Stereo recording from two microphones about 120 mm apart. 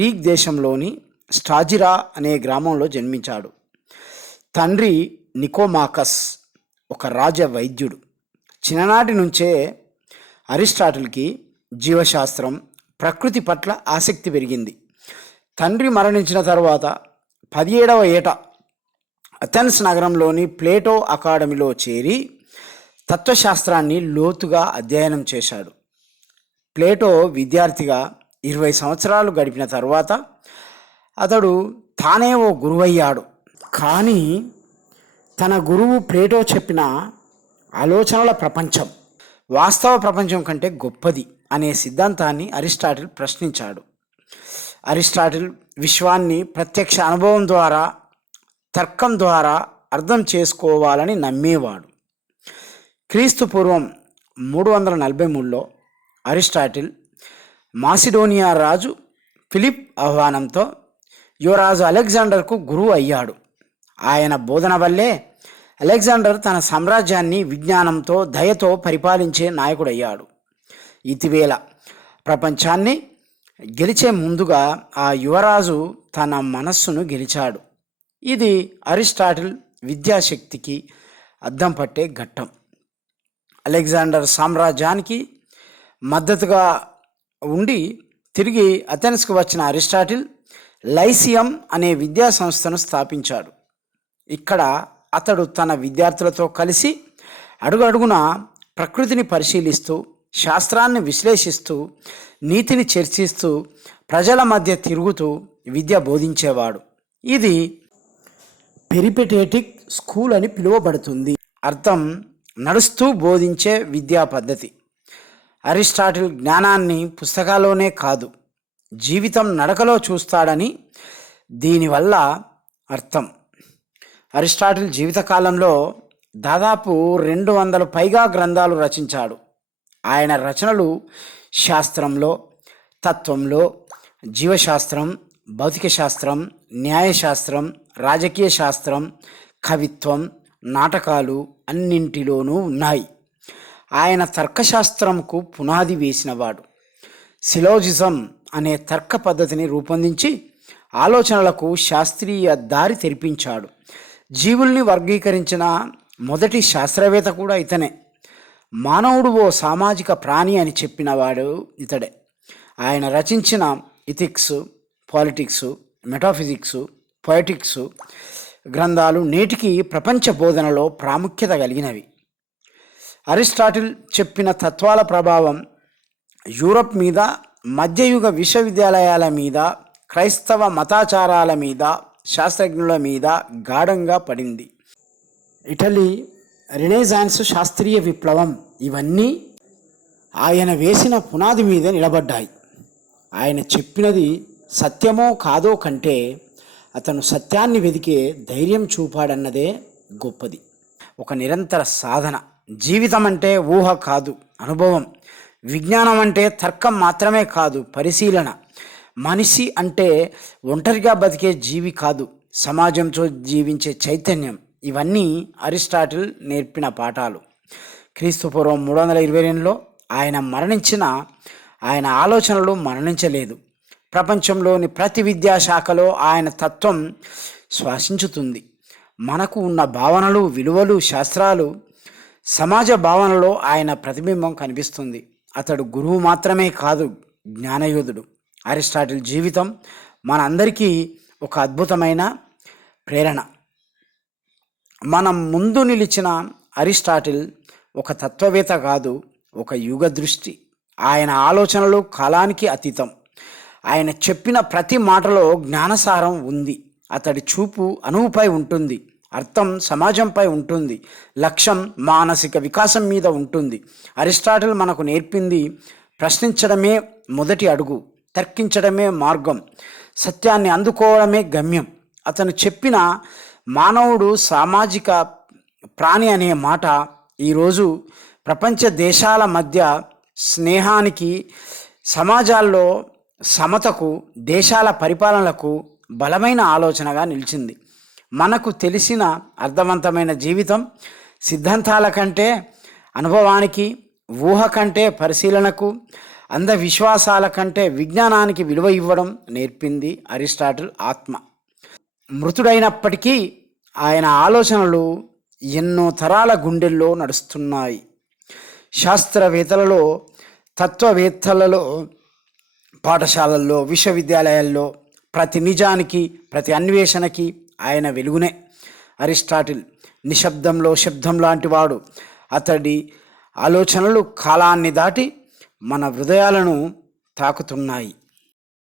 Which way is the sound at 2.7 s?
20° right (ahead or behind).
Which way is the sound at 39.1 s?
15° right (ahead or behind).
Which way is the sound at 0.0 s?
20° right (ahead or behind).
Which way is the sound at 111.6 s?
15° right (ahead or behind).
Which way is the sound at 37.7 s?
75° right (ahead or behind).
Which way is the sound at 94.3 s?
15° right (ahead or behind).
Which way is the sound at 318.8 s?
15° right (ahead or behind).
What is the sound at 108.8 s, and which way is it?
Speech, 80° right.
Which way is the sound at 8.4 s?
20° right (ahead or behind).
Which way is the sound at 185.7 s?
90° right.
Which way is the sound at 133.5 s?
15° right (ahead or behind).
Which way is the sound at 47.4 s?
20° right (ahead or behind).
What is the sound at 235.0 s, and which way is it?
A man's voice, 15° right (ahead or behind).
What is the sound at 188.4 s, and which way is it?
A man's voice, 50° right (ahead or behind).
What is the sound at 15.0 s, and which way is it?
Sigh, 20° right (ahead or behind).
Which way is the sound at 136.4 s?
Centre (ahead or behind).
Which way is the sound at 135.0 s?
Centre (ahead or behind).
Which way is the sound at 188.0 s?
60° right (ahead or behind).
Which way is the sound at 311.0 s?
15° right (ahead or behind).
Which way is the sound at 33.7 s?
90° right.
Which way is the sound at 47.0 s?
20° right (ahead or behind).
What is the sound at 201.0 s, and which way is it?
Speech, 15° right (ahead or behind).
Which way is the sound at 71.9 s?
20° right (ahead or behind).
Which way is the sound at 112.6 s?
15° right (ahead or behind).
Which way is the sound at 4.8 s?
25° right (ahead or behind).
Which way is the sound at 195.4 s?
60° right (ahead or behind).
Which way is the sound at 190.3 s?
90° right.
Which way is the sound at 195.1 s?
50° right (ahead or behind).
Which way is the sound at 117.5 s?
15° right (ahead or behind).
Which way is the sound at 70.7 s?
20° right (ahead or behind).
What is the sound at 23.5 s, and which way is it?
Speech, 15° right (ahead or behind).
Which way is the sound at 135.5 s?
15° right (ahead or behind).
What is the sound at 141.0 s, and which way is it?
A woman's voice, 15° right (ahead or behind).